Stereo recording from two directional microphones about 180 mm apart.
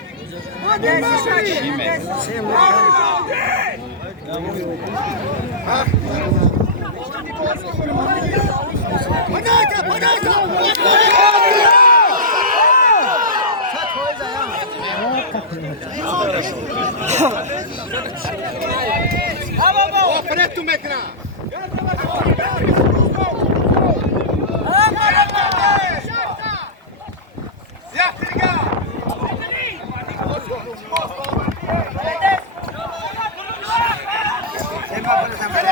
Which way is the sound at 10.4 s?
70° right (ahead or behind).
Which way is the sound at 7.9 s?
50° right (ahead or behind).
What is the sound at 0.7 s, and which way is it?
Speech, 55° right (ahead or behind).